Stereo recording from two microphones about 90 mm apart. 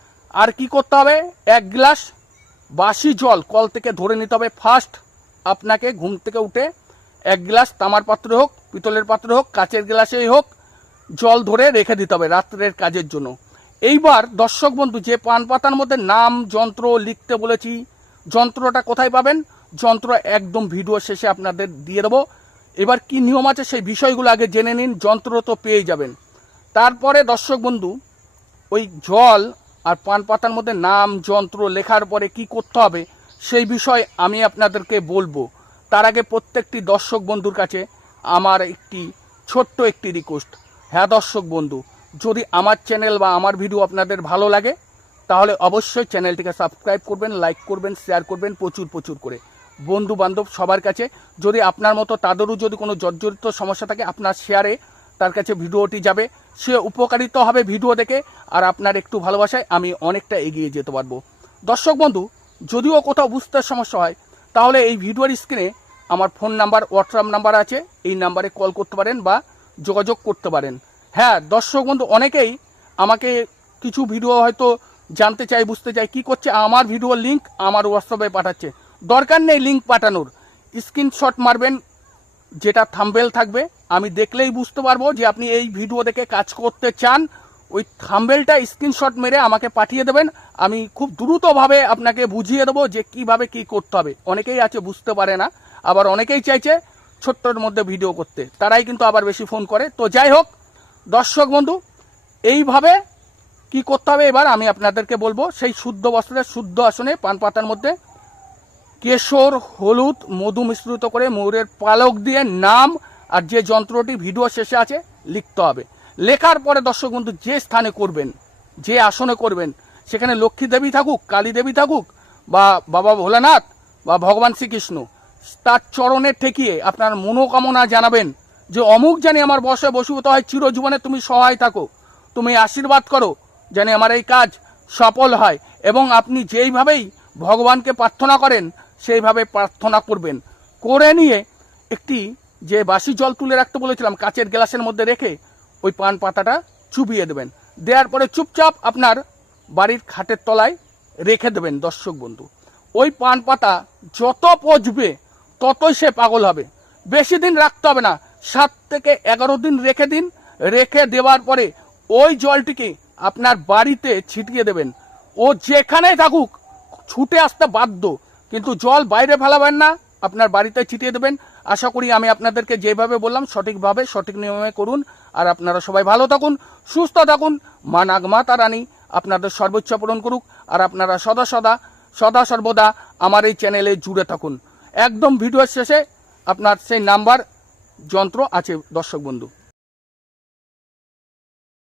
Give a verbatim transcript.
আর কি করতে হবে, এক গ্লাস বাসি জল কল থেকে ধরে নিতে হবে। ফার্স্ট আপনাকে ঘুম থেকে উঠে এক গ্লাস তামার পাত্রে হোক, পিতলের পাত্রে হোক, কাচের গ্লাসেই হোক, জল ধরে রেখে দিতে হবে রাত্রের কাজের জন্য। এইবার দর্শক বন্ধু, যে পান পাতার মধ্যে নাম যন্ত্র লিখতে বলেছি, যন্ত্রটা কোথায় পাবেন, যন্ত্র একদম ভিডিও শেষে আপনাদের দিয়ে দেবো। এবার কি নিয়ম আছে সেই বিষয়গুলো আগে জেনে নিন, যন্ত্র তো পেয়ে যাবেন। তারপরে দর্শক বন্ধু, ওই জল আর পান পাতার মধ্যে নাম যন্ত্র লেখার পরে কি করতে হবে সেই বিষয় আমি আপনাদেরকে বলবো। তার আগে প্রত্যেকটি দর্শক বন্ধুর কাছে আমার একটি ছোট্ট একটি রিকোয়েস্ট। হ্যাঁ দর্শক বন্ধু, যদি আমার চ্যানেল বা আমার ভিডিও আপনাদের ভালো লাগে তাহলে অবশ্যই চ্যানেলটিকে সাবস্ক্রাইব করবেন, লাইক করবেন, শেয়ার করবেন প্রচুর প্রচুর করে বন্ধু বান্ধব সবার কাছে। যদি আপনার মতো তাদেরও যদি কোনো জর্জরিত সমস্যা থাকে, আপনার শেয়ারে তার কাছে ভিডিওটি যাবে, সে উপকারিত হবে ভিডিও দেখে, আর আপনার একটু ভালোবাসায় আমি অনেকটা এগিয়ে যেতে পারবো। দর্শক বন্ধু, যদিও কোথাও বুঝতে সমস্যা হয় তাহলে এই ভিডিওর স্ক্রিনে আমার ফোন নাম্বার, হোয়াটসঅ্যাপ নাম্বার আছে, এই নাম্বারে কল করতে পারেন বা যোগাযোগ করতে পারেন। হ্যাঁ দর্শক বন্ধু, অনেকেই আমাকে কিছু ভিডিও হয়তো জানতে চাই, বুঝতে চাই, কি করছে, আমার ভিডিওর লিঙ্ক আমার হোয়াটসঅ্যাপে পাঠাচ্ছে। দরকার নেই লিঙ্ক পাঠানোর, স্ক্রিনশট মারবেন, যেটা থাম্বনেল থাকবে আমি দেখলেই বুঝতে পারবো যে আপনি এই ভিডিও দেখে কাজ করতে চান। ওই থাম্বনেলটা স্ক্রিনশট মেরে আমাকে পাঠিয়ে দেবেন, আমি খুব দ্রুতভাবে আপনাকে বুঝিয়ে দেবো যে কিভাবে কি করতে হবে। অনেকেই আছে বুঝতে পারে না, আবার অনেকেই চাইছে ছোট্টর মধ্যে ভিডিও করতে, তারাই কিন্তু আবার বেশি ফোন করে। তো যাই হোক দর্শক বন্ধু, এইভাবে কি করতে হবে এবার আমি আপনাদেরকে বলবো। সেই শুদ্ধ বস্ত্রের শুদ্ধ আসনে পান পাতার মধ্যে কেশর, হলুদ, মধু মিশ্রিত করে ময়ূরের পালক দিয়ে নাম আর যে যন্ত্রটি ভিডিও শেষে আছে লিখতে হবে। লেখার পরে দর্শক বন্ধু, যে স্থানে করবেন, যে আসনে করবেন, সেখানে লক্ষ্মী দেবী থাকুক, কালী দেবী থাকুক বা বাবা ভোলানাথ বা ভগবান শ্রীকৃষ্ণ, তার চরণে ঠেকিয়ে আপনার মনোকামনা জানাবেন যে অমুক জানি আমার বসে বশীভূত হয়, চিরজীবনে তুমি সহায় থাকো, তুমি আশীর্বাদ করো জানি আমার এই কাজ সফল হয়। এবং আপনি যেইভাবেই ভগবানকে প্রার্থনা করেন সেইভাবে প্রার্থনা করবেন। করে নিয়ে একটি যে বাসি জল তুলে রাখতে বলেছিলাম কাচের গ্লাসের মধ্যে রেখে ওই পান পাতাটা চুবিয়ে দেবেন। দেওয়ার পরে চুপচাপ আপনার বাড়ির খাটের তলায় রেখে দেবেন। দর্শক বন্ধু, ওই পান পাতা যত পচবে ততই সে পাগল হবে। বেশি দিন রাখতে হবে না, সাত থেকে এগারো দিন রেখে দিন। রেখে দেওয়ার পরে ওই জলটিকে আপনার বাড়িতে ছিটিয়ে দেবেন। ও যেখানেই থাকুক ছুটে আসতে বাধ্য, কিন্তু জল বাইরে ফেলাবেন না, আপনার বাড়িতে ছিটিয়ে দেবেন। আশা করি আমি আপনাদেরকে যেভাবে বললাম সঠিকভাবে সঠিক নিয়মে করুন। আর আপনারা সবাই ভালো থাকুন, সুস্থ থাকুন। মা নাগমাতা রানী আপনাদের সর্বোচ্চ পূরণ করুক। আর আপনারা সদা সদা সদা সর্বদা আমার এই চ্যানেলে জুড়ে থাকুন। একদম ভিডিওর শেষে আপনার সেই নাম্বার যন্ত্র আছে দর্শক বন্ধু।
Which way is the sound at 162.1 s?
25° left (ahead or behind).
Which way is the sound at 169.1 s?
40° left (ahead or behind).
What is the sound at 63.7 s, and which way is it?
Speech, 30° left (ahead or behind).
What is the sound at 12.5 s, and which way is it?
Speech, 35° left (ahead or behind).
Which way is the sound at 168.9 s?
30° left (ahead or behind).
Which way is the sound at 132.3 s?
40° left (ahead or behind).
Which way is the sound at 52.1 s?
40° left (ahead or behind).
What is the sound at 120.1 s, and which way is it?
Speech, 35° left (ahead or behind).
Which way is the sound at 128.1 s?
40° left (ahead or behind).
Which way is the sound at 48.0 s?
30° left (ahead or behind).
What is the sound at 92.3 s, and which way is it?
Speech, 35° left (ahead or behind).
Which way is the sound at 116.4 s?
25° left (ahead or behind).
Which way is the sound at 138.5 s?
40° left (ahead or behind).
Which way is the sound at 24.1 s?
40° left (ahead or behind).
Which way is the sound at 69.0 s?
50° left (ahead or behind).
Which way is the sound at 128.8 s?
25° left (ahead or behind).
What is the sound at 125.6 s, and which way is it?
Speech, 15° left (ahead or behind).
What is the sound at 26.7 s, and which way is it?
Speech, 30° left (ahead or behind).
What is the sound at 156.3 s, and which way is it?
A woman's voice, 35° left (ahead or behind).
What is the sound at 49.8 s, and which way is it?
Speech, 35° left (ahead or behind).